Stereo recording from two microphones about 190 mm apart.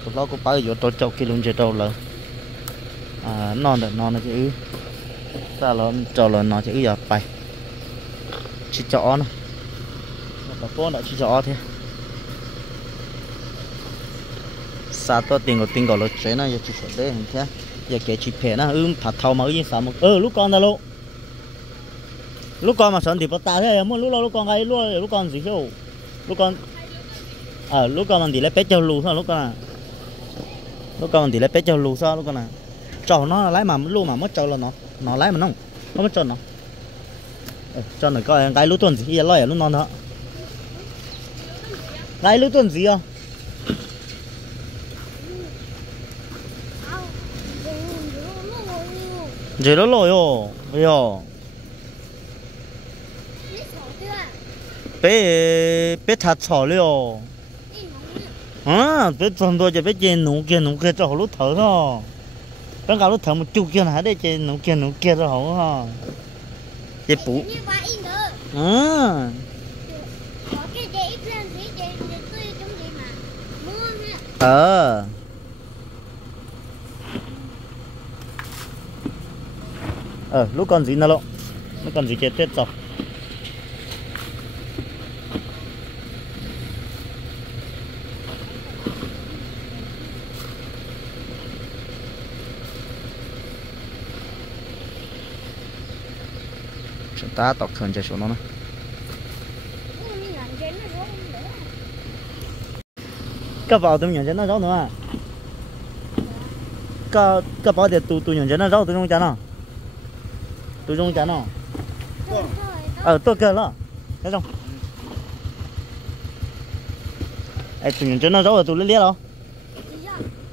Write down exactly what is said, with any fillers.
nó có bao giờ tôi chọc kia luôn chơi đâu là à non được non nó chứ ta là cho là nó chứ giờ bay chỉ chó nó nó có nó chỉ chó thế sao tôi tiền của tiền của nó chế nó giờ chỉ sợ đấy thế giờ kể chỉ phê nó ưm thật thâu mà ưm sao mà ơ lúc con ta luôn lúc con mà sẵn thì bắt ta thế muốn lúc lâu lúc con cái lúc lúc con gì chứ lúc con à lúc con mình thì lấy bé châu lù sao lúc con à lúc con mình thì lấy bé châu lù sao lúc con à trâu nó lấy mà luôn mà mất trâu là nó nó lấy mà nó không mất trâu nó cho nó coi cái lúc tuần gì giờ lo lúc non đó cái lúc tuần gì không gì đó lồi ồ bây giờ bé bé thắt chó liều à bé trong đóจะbé trên nụ kia nụ kia cho họ lúc thở thôi bé cả lúc thở một chút kia là để trên nụ kia nụ kia cho họ ha chế bù à ờ ờ lúc còn gì nữa lộ lúc còn gì chết chết rồi chúng ta đọc hơn cho số nó nữa các bảo tụi nhận cho nó rõ nữa à các các bảo để tụi tụi nhận cho nó rõ tụi trong chán nào tụi trong chán nào ờ tôi kêu đó thấy không ai tụi nhận cho nó rõ là tụi lấy liếc đâu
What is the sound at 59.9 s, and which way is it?
A man's voice, 30° left (ahead or behind).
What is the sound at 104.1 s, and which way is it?
Speech, 25° right (ahead or behind).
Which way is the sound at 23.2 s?
40° left (ahead or behind).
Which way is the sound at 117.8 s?
15° right (ahead or behind).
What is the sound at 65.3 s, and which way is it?
Speech, 20° right (ahead or behind).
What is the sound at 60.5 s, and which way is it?
Speech, 30° left (ahead or behind).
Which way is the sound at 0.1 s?
15° left (ahead or behind).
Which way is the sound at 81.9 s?
35° left (ahead or behind).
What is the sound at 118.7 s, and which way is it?
Speech, 30° right (ahead or behind).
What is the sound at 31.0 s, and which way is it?
Speech, 25° left (ahead or behind).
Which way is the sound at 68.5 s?
30° left (ahead or behind).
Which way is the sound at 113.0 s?
5° right (ahead or behind).